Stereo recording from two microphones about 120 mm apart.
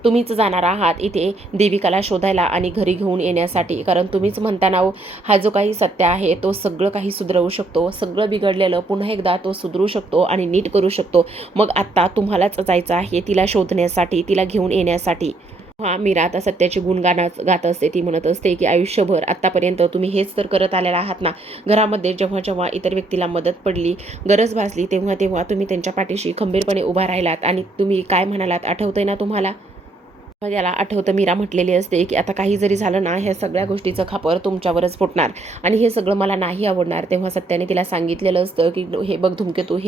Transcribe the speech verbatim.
तुम्हीच जाणार आहात इथे देविकाला शोधायला आणि घरी घेऊन येण्यासाठी, कारण तुम्हीच म्हणता ना हा जो काही सत्य आहे तो सगळं काही सुधरवू शकतो, सगळं बिघडलेलं पुन्हा एकदा तो सुधरू शकतो आणि नीट करू शकतो. मग आत्ता तुम्हालाच जायचं आहे तिला शोधण्यासाठी, तिला घेऊन येण्यासाठी. हा मीरा आता सत्याची गुणगान गात असते. ती म्हणत असते की आयुष्यभर आत्तापर्यंत तुम्ही हेच तर करत आलेला आहात ना. घरामध्ये जेव्हा जेव्हा इतर व्यक्तीला मदत पडली, गरज भासली, तेव्हा तेव्हा तुम्ही त्यांच्या पाठीशी खंबीरपणे उभा राहिलात. आणि तुम्ही काय म्हणालात आठवतंय ना तुम्हाला? याला आठवतं मीरा म्हटलेली असते की आता काही जरी झालं ना ह्या सगळ्या गोष्टीचं खापर तुमच्यावरच फुटणार आणि हे सगळं मला नाही आवडणार. तेव्हा सत्याने तिला सांगितलेलं असतं की हे बघ धूमकेतू,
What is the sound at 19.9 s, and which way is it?
A woman's voice, 55° right (ahead or behind).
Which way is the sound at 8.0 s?
45° right (ahead or behind).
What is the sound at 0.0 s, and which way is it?
Speech, 60° right (ahead or behind).